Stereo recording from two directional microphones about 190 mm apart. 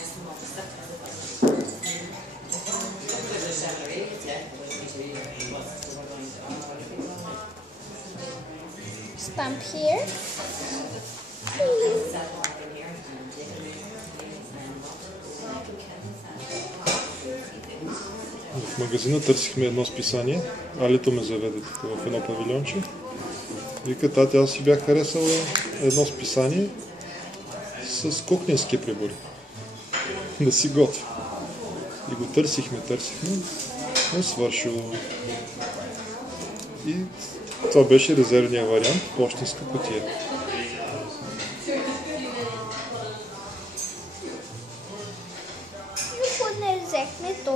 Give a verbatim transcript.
Stamp here. В магазина търсихме едно списание. Алито ме заведе в едно павилионче. Вика, тати, аз си бях харесала едно списание с кухненски прибори. Да си готвя. И го търсихме, търсихме. Не свършило. И това беше резервния вариант, пощенска кутия. Но не взехме то.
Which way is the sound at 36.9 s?
Centre (ahead or behind).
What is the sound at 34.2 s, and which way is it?
Speech, 5° right (ahead or behind).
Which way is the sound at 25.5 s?
25° right (ahead or behind).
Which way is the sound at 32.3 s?
Centre (ahead or behind).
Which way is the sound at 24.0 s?
5° right (ahead or behind).